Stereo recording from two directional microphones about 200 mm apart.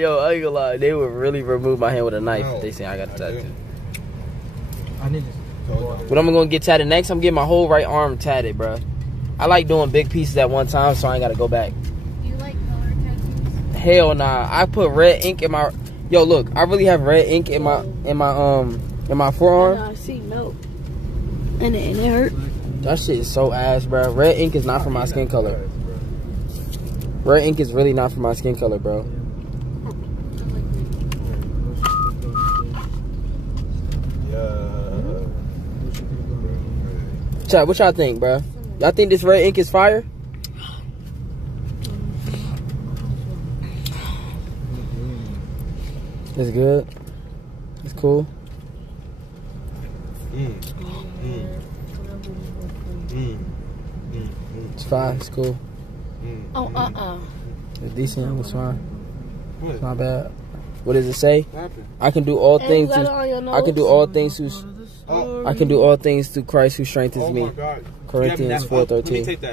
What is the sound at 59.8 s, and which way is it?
Speech, 15° right (ahead or behind).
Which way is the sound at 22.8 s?
20° right (ahead or behind).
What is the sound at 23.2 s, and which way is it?
Speech, 15° right (ahead or behind).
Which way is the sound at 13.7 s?
10° left (ahead or behind).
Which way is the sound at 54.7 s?
20° right (ahead or behind).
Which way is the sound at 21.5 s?
35° left (ahead or behind).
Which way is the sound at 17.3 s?
25° right (ahead or behind).